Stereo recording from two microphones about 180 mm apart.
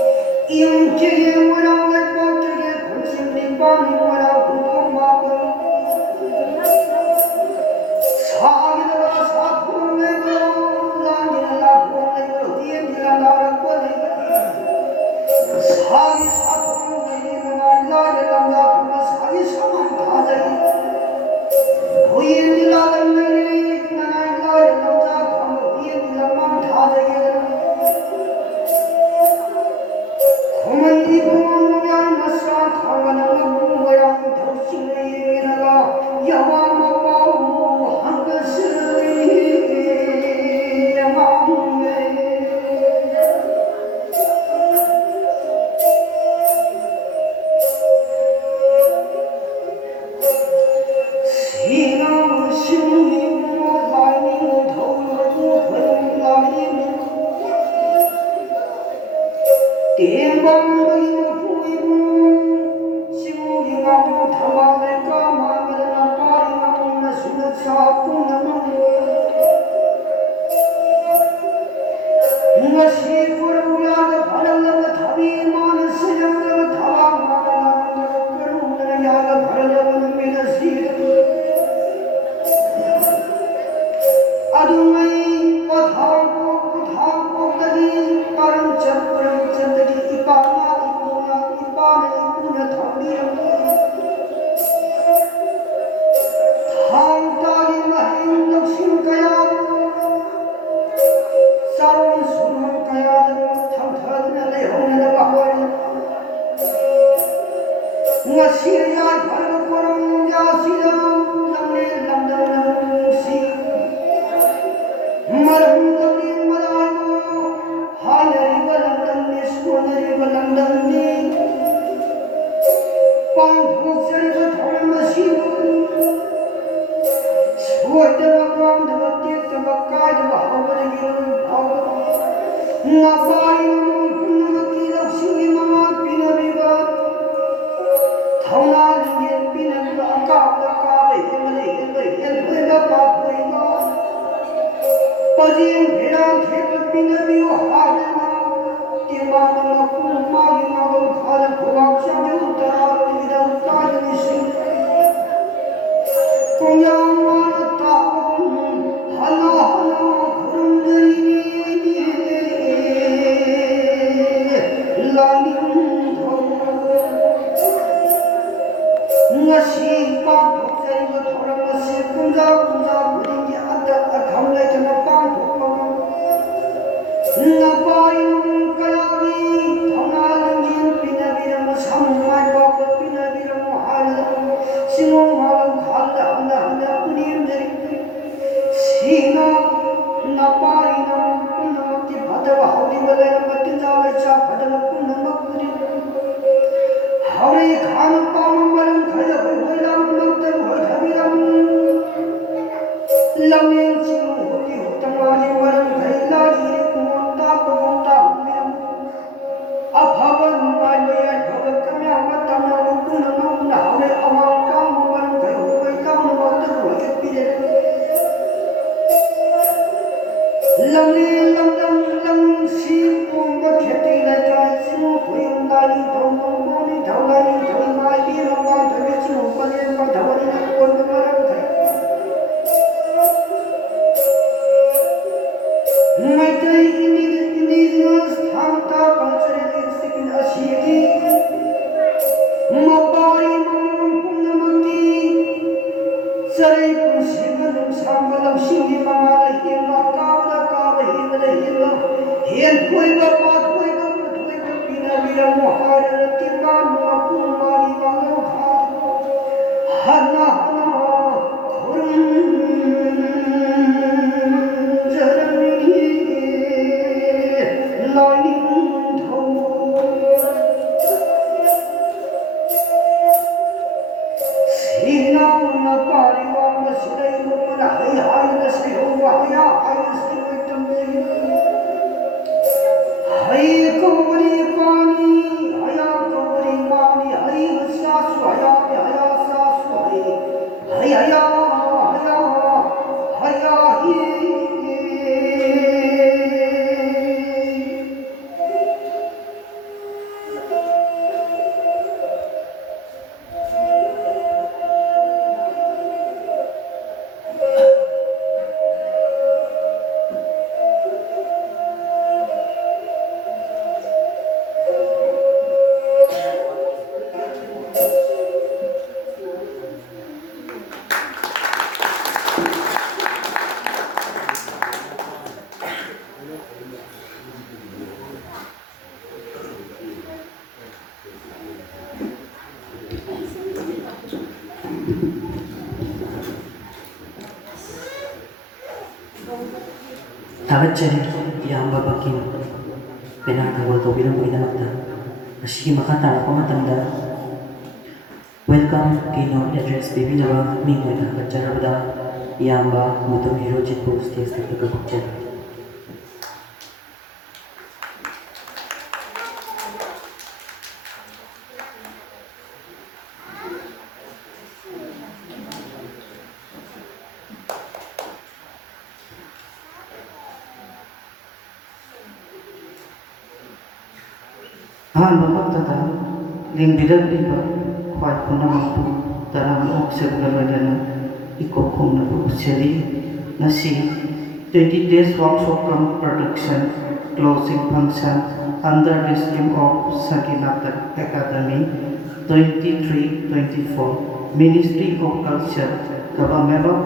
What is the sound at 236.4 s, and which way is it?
Music, 40° right (ahead or behind).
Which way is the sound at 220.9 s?
45° right (ahead or behind).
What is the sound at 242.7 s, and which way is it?
Music, 40° right (ahead or behind).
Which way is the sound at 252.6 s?
40° right (ahead or behind).